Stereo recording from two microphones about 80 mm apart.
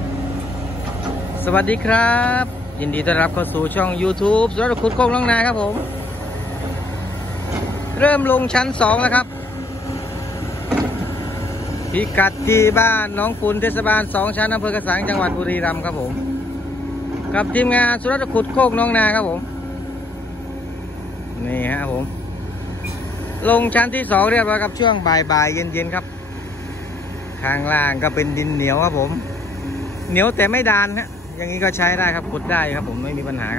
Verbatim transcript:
สวัสดีครับยินดีต้อนรับเข้าสู่ช่อง YouTube สวนขุดโคกน้องนาครับผมเริ่มลงชั้นสองแล้วครับพิกัดที่บ้านหนองฝุ่นเทศบาลสองชั้นอำเภอกระสังจังหวัดบุรีรัมย์ครับผมกับทีมงานสวนขุดโคกน้องนาครับผมนี่ฮะผมลงชั้นที่สองเรียบร้อยครับช่วงบ่ายๆเย็นๆครับข้างล่างก็เป็นดินเหนียวครับผมเหนียวแต่ไม่ดานฮะอย่างนี้ก็ใช้ได้ครับขุดได้ครับผมไม่มีปัญหาครับ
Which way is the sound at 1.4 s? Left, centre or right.
Left.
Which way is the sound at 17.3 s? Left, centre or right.
Centre.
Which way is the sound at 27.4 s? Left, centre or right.
Left.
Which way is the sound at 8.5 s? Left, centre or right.
Centre.